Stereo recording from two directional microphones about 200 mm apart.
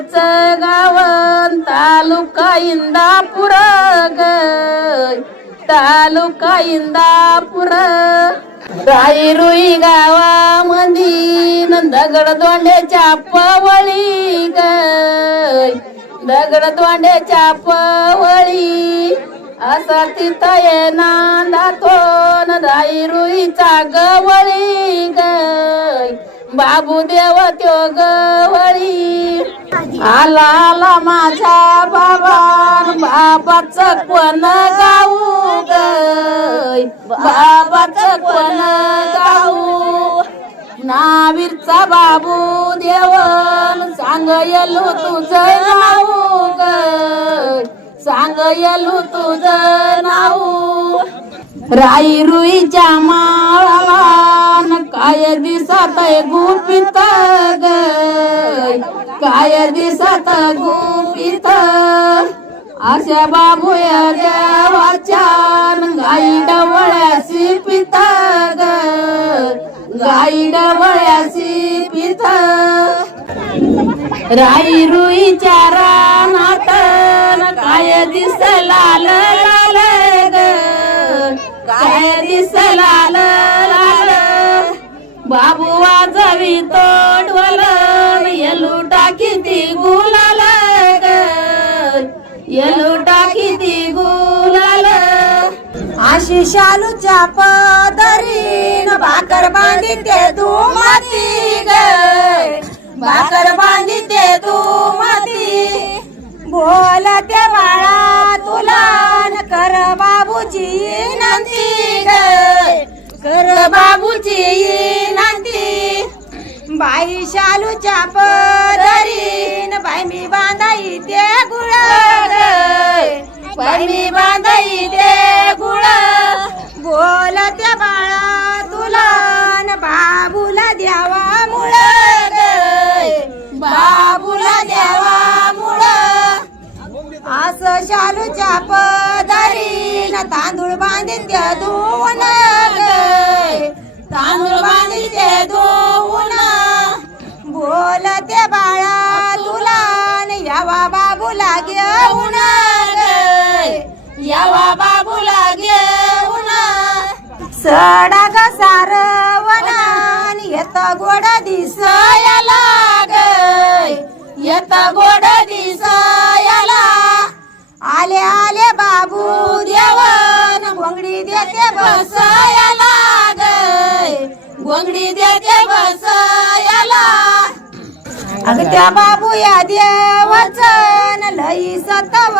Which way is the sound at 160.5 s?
Centre (ahead or behind).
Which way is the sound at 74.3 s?
30° right (ahead or behind).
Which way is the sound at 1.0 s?
15° left (ahead or behind).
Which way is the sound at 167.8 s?
Centre (ahead or behind).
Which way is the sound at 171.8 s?
25° right (ahead or behind).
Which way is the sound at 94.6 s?
45° right (ahead or behind).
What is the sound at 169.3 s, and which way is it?
Female singing, 25° right (ahead or behind).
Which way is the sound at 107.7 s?
10° right (ahead or behind).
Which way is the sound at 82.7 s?
40° right (ahead or behind).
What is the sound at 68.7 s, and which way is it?
Music, 20° right (ahead or behind).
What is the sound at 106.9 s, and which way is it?
Child singing, 10° left (ahead or behind).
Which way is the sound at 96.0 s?
20° left (ahead or behind).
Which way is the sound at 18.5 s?
5° right (ahead or behind).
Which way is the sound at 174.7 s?
30° right (ahead or behind).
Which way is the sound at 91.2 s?
45° right (ahead or behind).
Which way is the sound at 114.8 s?
Centre (ahead or behind).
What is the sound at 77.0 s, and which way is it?
Child singing, 40° right (ahead or behind).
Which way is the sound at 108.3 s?
5° left (ahead or behind).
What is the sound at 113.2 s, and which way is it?
Speech, 20° left (ahead or behind).